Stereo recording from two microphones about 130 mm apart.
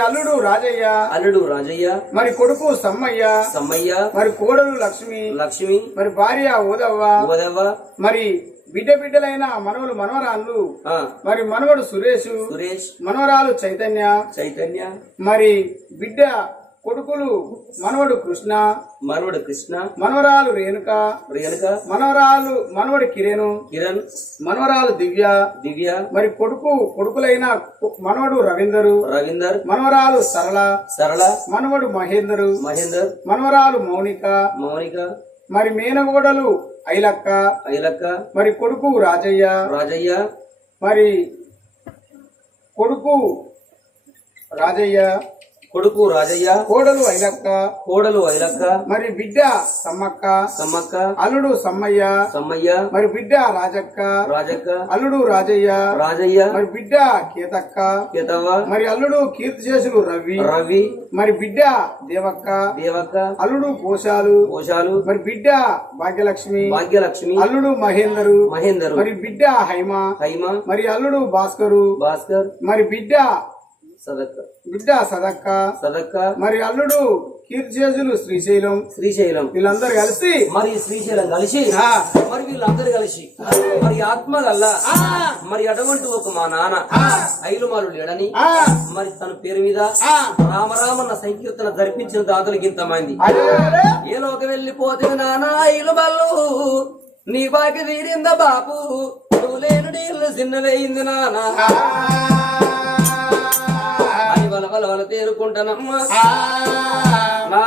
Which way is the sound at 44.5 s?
10° left (ahead or behind).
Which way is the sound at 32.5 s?
25° left (ahead or behind).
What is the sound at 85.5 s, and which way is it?
Speech, 20° left (ahead or behind).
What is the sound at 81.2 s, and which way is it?
Speech, 25° left (ahead or behind).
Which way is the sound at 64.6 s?
15° left (ahead or behind).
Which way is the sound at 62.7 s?
20° left (ahead or behind).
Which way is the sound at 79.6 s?
Centre (ahead or behind).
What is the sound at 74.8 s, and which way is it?
Speech, 10° left (ahead or behind).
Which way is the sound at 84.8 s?
5° left (ahead or behind).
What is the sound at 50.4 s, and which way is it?
Speech, 20° left (ahead or behind).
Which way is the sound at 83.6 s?
15° left (ahead or behind).